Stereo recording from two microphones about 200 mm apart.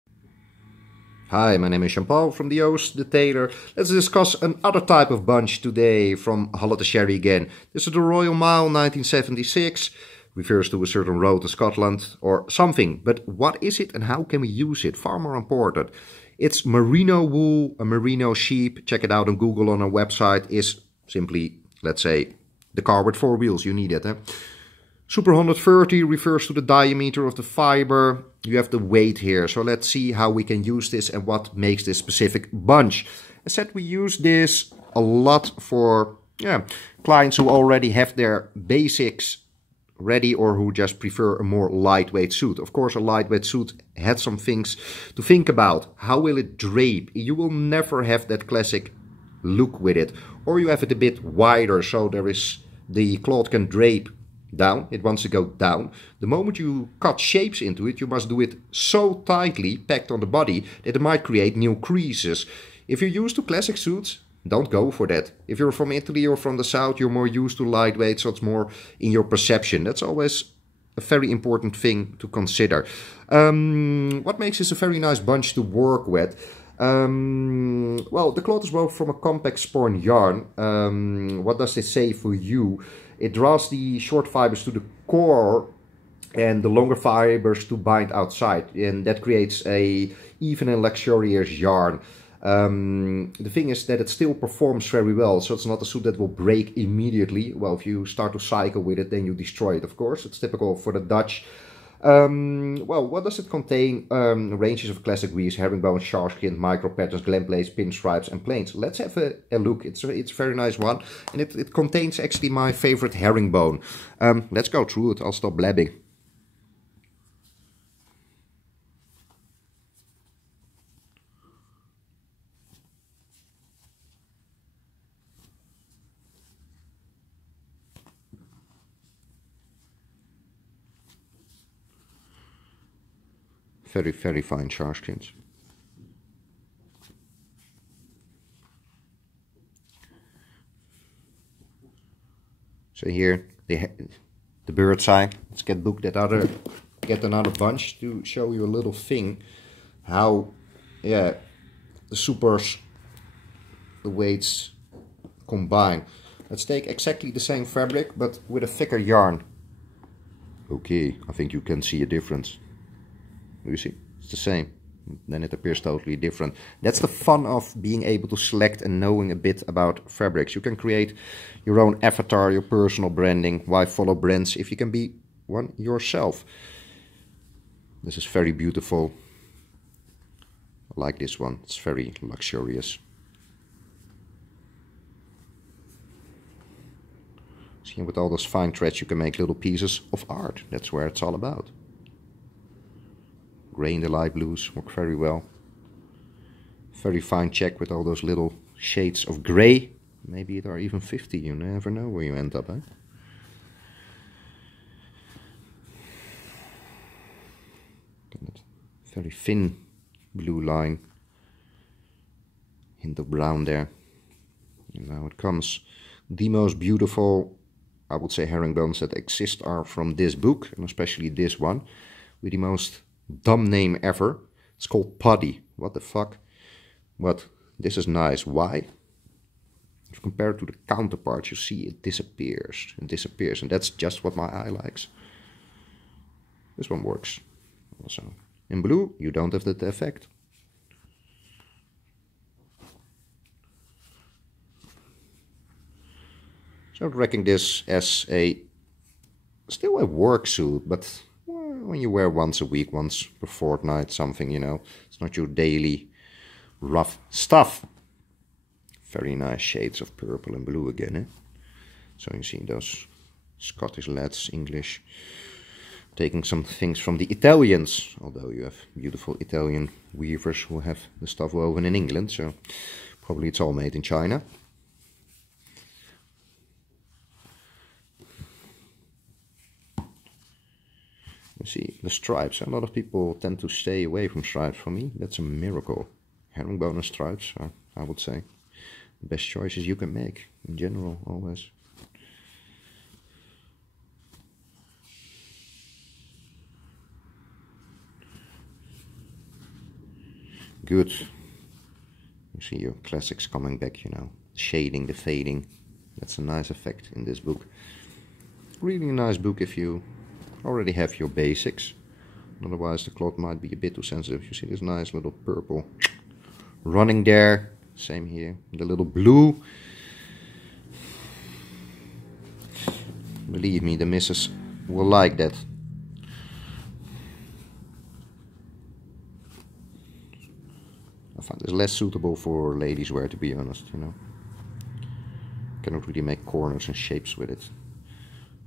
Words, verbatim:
Hi, my name is Jean-Paul from the Joost the Tailor. Let's discuss another type of bunch today from Hull Sherry again. This is the Royal Mile nineteen seventy-six. Refers to a certain road in Scotland or something. But what is it and how can we use it? Far more important. It's merino wool, a merino sheep. Check it out on Google on our website. Is simply, let's say, the car with four wheels. You need it, eh? Super one thirty refers to the diameter of the fiber. You have the weight here. So let's see how we can use this and what makes this specific bunch. As said, we use this a lot for yeah, clients who already have their basics ready or who just prefer a more lightweight suit. Of course, a lightweight suit had some things to think about. How will it drape? You will never have that classic look with it. Or you have it a bit wider so there is the cloth can drape down. It wants to go down. The moment you cut shapes into it, you must do it so tightly packed on the body that it might create new creases. If you're used to classic suits, don't go for that. If you're from Italy or from the south, you're more used to lightweight, so it's more in your perception. That's always a very important thing to consider. Um, what makes this a very nice bunch to work with? Um, well, the cloth is woven from a compact sporn yarn. Um, what does it say for you? It draws the short fibers to the core and the longer fibers to bind outside. And that creates a even and luxurious yarn. Um, the thing is that it still performs very well. So it's not a suit that will break immediately. Well, if you start to cycle with it, then you destroy it, of course. It's typical for the Dutch. Um, well, what does it contain? Um, ranges of classic weaves, herringbone, sharkskin, micro patterns, glen plates, pinstripes and plains. Let's have a, a look. It's a, it's a very nice one. And it, it contains actually my favorite herringbone. Um, let's go through it. I'll stop blabbing. Very, very fine sharkskins. So here, the, the bird's eye. Let's get book that other, get another bunch to show you a little thing. How, yeah, the supers, the weights combine. Let's take exactly the same fabric, but with a thicker yarn. Okay, I think you can see a difference. You see, it's the same. Then it appears totally different. That's the fun of being able to select and knowing a bit about fabrics. You can create your own avatar, your personal branding. Why follow brands if you can be one yourself? This is very beautiful. I like this one, it's very luxurious. See, with all those fine threads you can make little pieces of art. That's where it's all about. Gray and the light blues work very well. Very fine check with all those little shades of gray. Maybe there are even fifty, you never know where you end up, eh? Very thin blue line. Hint of brown there. And now it comes. The most beautiful, I would say, herringbones that exist are from this book, and especially this one, with the most dumb name ever. It's called Puddy. What the fuck? But this is nice. Why? If you compare it to the counterpart, you see it disappears and disappears, and that's just what my eye likes. This one works also. In blue, you don't have that effect. So I'm ranking this as a still a work suit, but when you wear once a week, once per fortnight, something, you know, it's not your daily rough stuff. Very nice shades of purple and blue again, eh? So you see those Scottish lads, English, taking some things from the Italians, although you have beautiful Italian weavers who have the stuff woven in England, so probably it's all made in China. You see the stripes. A lot of people tend to stay away from stripes. For me, that's a miracle. Herringbone and stripes are, I would say, the best choices you can make in general, always. Good. You see your classics coming back, you know. Shading, the fading. That's a nice effect in this book. Really a nice book if you already have your basics. Otherwise the cloth might be a bit too sensitive. You see this nice little purple running there. Same here. The little blue. Believe me, the missus will like that. I find this less suitable for ladies wear, to be honest, you know. Cannot really make corners and shapes with it.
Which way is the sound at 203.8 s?
10° left (ahead or behind).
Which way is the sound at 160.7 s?
5° left (ahead or behind).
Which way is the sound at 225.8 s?
Centre (ahead or behind).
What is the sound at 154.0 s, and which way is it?
Speech, 25° left (ahead or behind).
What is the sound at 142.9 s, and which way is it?
Speech, 5° left (ahead or behind).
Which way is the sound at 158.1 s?
15° left (ahead or behind).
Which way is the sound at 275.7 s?
10° left (ahead or behind).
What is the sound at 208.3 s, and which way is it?
Whispering, 5° left (ahead or behind).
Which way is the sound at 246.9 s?
Centre (ahead or behind).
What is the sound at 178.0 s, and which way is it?
Speech, 5° left (ahead or behind).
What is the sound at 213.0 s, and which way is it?
Speech, centre (ahead or behind).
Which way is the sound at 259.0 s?
5° left (ahead or behind).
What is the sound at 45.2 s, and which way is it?
Speech, 5° left (ahead or behind).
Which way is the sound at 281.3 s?
10° left (ahead or behind).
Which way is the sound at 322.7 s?
10° left (ahead or behind).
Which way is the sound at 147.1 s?
25° left (ahead or behind).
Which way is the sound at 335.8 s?
5° left (ahead or behind).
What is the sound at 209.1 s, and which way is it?
Speech, 5° left (ahead or behind).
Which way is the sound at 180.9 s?
5° left (ahead or behind).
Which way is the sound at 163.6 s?
5° left (ahead or behind).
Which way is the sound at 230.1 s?
10° left (ahead or behind).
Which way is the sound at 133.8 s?
5° left (ahead or behind).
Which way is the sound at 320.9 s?
10° left (ahead or behind).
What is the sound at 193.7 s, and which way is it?
Speech, 5° left (ahead or behind).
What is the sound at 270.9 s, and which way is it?
Speech, 5° left (ahead or behind).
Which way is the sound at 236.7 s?
5° left (ahead or behind).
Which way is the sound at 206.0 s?
10° left (ahead or behind).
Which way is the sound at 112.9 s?
15° left (ahead or behind).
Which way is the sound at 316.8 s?
5° left (ahead or behind).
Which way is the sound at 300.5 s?
5° left (ahead or behind).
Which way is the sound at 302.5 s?
5° left (ahead or behind).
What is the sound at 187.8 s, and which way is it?
Speech, centre (ahead or behind).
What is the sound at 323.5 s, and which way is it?
Speech, 5° left (ahead or behind).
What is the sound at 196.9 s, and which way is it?
Speech, 5° left (ahead or behind).